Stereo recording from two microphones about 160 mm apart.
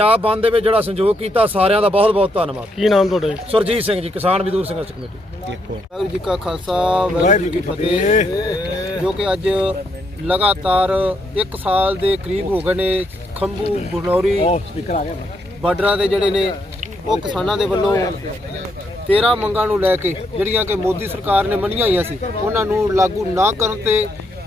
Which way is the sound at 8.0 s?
45° left (ahead or behind).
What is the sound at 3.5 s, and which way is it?
Speech, 35° right (ahead or behind).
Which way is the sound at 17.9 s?
20° left (ahead or behind).